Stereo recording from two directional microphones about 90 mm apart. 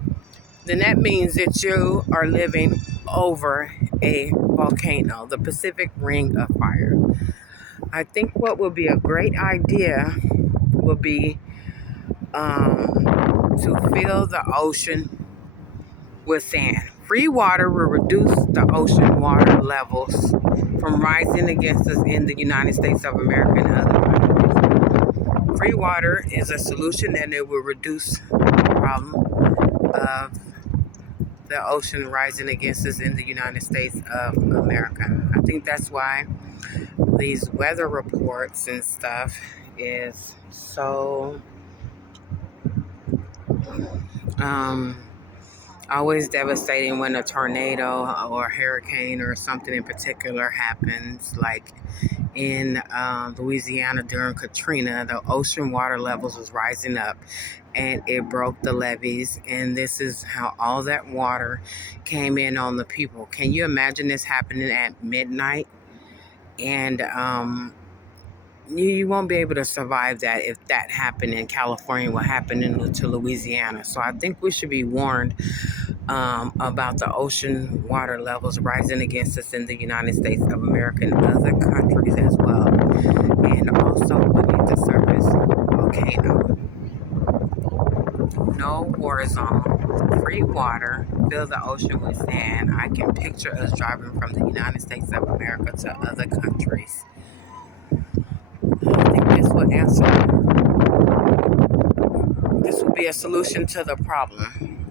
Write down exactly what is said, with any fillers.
then that means that you are living over a volcano, the Pacific Ring of Fire. I think what would be a great idea would be um, to fill the ocean with sand. Free water will reduce the ocean water levels from rising against us in the United States of America and other countries. Free water is a solution, and it will reduce the problem of the ocean rising against us in the United States of America. I think that's why these weather reports and stuff is so um, always devastating when a tornado or a hurricane or something in particular happens, like in uh, Louisiana during Katrina. The ocean water levels was rising up and it broke the levees, and this is how all that water came in on the people. Can you imagine this happening at midnight? And um, you, you won't be able to survive that if that happened in California, what happened in, to Louisiana. So I think we should be warned um, about the ocean water levels rising against us in the United States of America and other countries as well. And also beneath the surface, volcano. No war zone, free water, fill the ocean with sand. I can picture us driving from the United States of America to other countries. I think this will answer, this will be a solution to the problem.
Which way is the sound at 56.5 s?
15° right (ahead or behind).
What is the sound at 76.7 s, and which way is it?
Speech, 20° right (ahead or behind).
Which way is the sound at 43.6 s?
45° right (ahead or behind).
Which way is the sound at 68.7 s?
25° right (ahead or behind).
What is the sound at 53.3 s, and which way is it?
Speech, 15° right (ahead or behind).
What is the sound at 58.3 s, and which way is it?
Speech, 10° right (ahead or behind).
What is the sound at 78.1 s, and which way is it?
Speech, 15° right (ahead or behind).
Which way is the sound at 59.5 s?
25° right (ahead or behind).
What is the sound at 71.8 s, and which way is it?
Speech, 40° right (ahead or behind).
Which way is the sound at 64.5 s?
30° right (ahead or behind).